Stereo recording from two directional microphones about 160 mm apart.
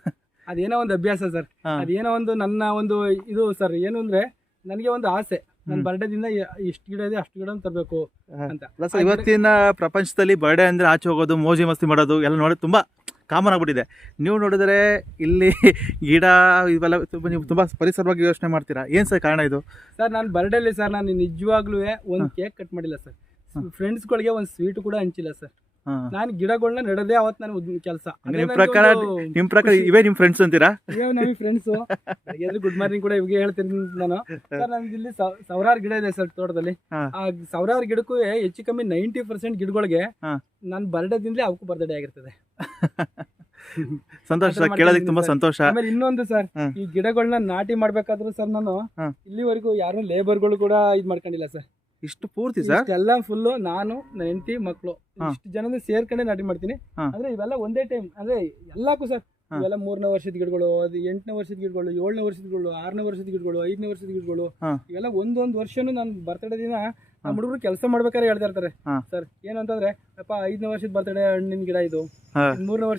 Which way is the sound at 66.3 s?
20° right (ahead or behind).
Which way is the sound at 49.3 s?
40° right (ahead or behind).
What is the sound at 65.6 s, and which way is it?
A man's voice, 45° right (ahead or behind).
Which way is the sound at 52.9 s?
20° right (ahead or behind).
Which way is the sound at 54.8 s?
Centre (ahead or behind).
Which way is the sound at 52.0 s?
5° right (ahead or behind).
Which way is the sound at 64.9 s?
90° right.